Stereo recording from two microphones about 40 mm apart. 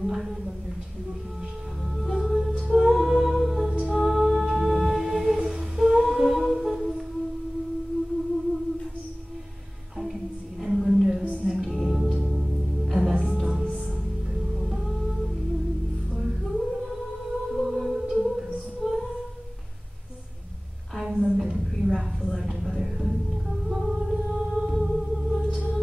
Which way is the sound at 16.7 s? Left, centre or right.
Centre.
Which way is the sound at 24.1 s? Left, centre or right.
Centre.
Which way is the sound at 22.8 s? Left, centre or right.
Centre.